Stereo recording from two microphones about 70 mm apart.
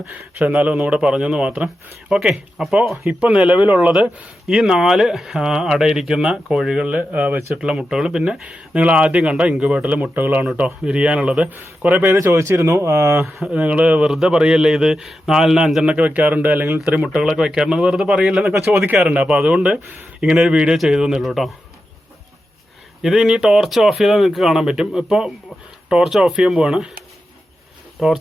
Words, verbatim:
പക്ഷെ എന്നാലും ഒന്നുകൂടെ പറഞ്ഞെന്ന് മാത്രം. ഓക്കെ, അപ്പോൾ ഇപ്പോൾ നിലവിലുള്ളത് ഈ നാല് അടയിരിക്കുന്ന കോഴികളിൽ വെച്ചിട്ടുള്ള മുട്ടകളും പിന്നെ നിങ്ങൾ ആദ്യം കണ്ട ഇൻക്യുബേറ്ററിലെ മുട്ടകളാണ് കേട്ടോ വിരിയാനുള്ളത്. കുറേ പേര് ചോദിച്ചിരുന്നു, നിങ്ങൾ വെറുതെ പറയല്ലേ ഇത് നാലിന് അഞ്ചെണ്ണൊക്കെ വെക്കാറുണ്ട് അല്ലെങ്കിൽ ഇത്രയും മുട്ടകളൊക്കെ വെക്കാറുണ്ട്, വെറുതെ പറയില്ല എന്നൊക്കെ ചോദിക്കാറുണ്ട്. അപ്പോൾ അതുകൊണ്ട് ഇങ്ങനെ ഒരു വീഡിയോ ചെയ്തു എന്നുള്ളൂ കേട്ടോ. ഇത് ഇനി ടോർച്ച് ഓഫ് ചെയ്താൽ നിങ്ങൾക്ക് കാണാൻ പറ്റും. ഇപ്പോൾ ടോർച്ച് ഓഫ് ചെയ്യുമ്പോഴാണ് ടോർച്ച്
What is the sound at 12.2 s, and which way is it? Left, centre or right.
Speech, right.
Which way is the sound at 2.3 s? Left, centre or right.
Centre.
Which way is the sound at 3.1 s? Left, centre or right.
Centre.